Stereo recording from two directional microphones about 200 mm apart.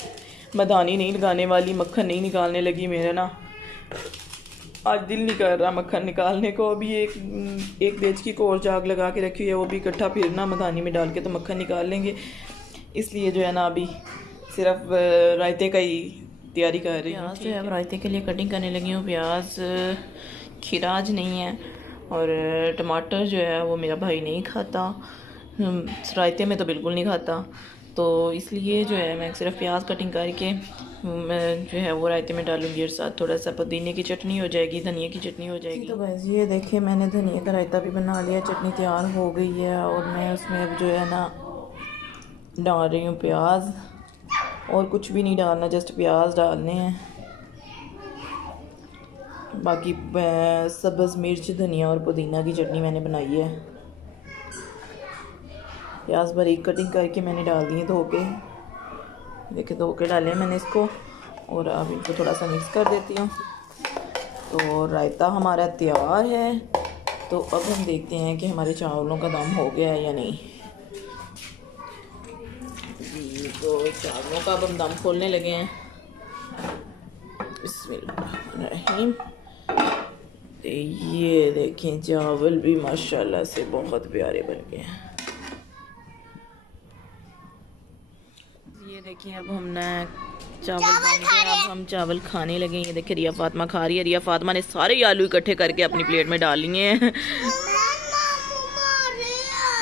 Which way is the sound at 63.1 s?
20° left (ahead or behind).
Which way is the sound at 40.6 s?
25° left (ahead or behind).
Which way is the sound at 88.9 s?
15° right (ahead or behind).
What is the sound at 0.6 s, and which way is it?
Speech, 5° left (ahead or behind).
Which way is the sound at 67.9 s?
25° left (ahead or behind).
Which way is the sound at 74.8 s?
25° left (ahead or behind).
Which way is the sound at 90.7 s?
25° right (ahead or behind).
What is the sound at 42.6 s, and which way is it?
Speech, 30° left (ahead or behind).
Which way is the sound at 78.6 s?
20° left (ahead or behind).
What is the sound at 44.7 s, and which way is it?
Speech, 30° left (ahead or behind).